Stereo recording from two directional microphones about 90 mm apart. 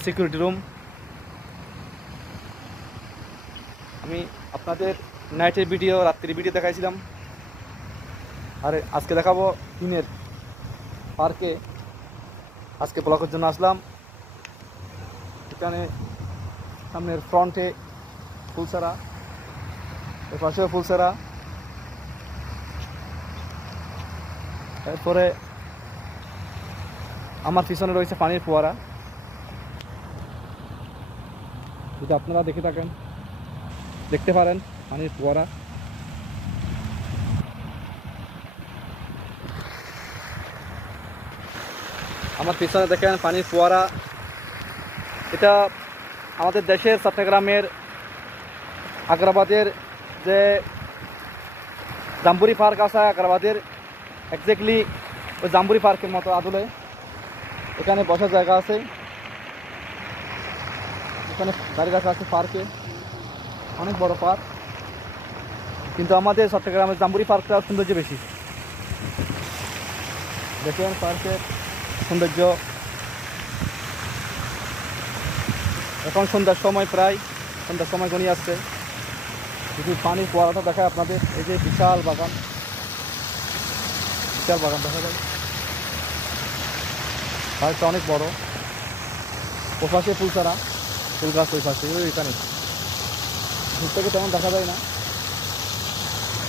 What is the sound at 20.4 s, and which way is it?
Speech, 45° right (ahead or behind).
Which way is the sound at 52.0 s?
30° right (ahead or behind).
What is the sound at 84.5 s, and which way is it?
Speech, 25° left (ahead or behind).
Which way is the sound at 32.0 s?
20° right (ahead or behind).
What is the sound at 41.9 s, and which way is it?
Speech, 20° right (ahead or behind).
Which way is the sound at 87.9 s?
45° right (ahead or behind).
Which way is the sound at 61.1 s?
40° right (ahead or behind).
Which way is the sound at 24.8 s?
20° right (ahead or behind).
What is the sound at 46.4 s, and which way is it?
Speech, 25° right (ahead or behind).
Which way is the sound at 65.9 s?
35° right (ahead or behind).